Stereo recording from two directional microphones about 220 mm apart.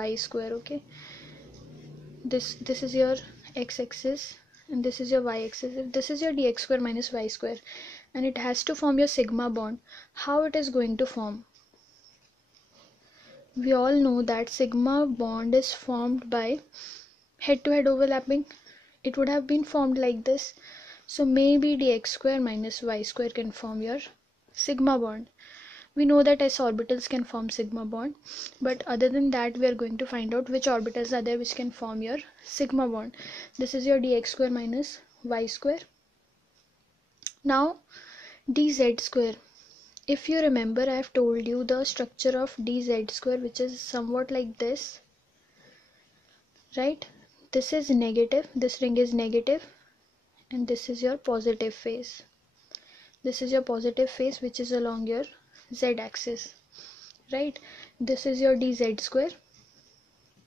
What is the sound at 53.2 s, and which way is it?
Speech, 15° left (ahead or behind).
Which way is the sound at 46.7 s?
15° left (ahead or behind).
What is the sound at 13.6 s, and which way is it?
Speech, 15° left (ahead or behind).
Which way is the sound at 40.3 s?
15° left (ahead or behind).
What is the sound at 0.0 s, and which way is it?
Speech, 10° left (ahead or behind).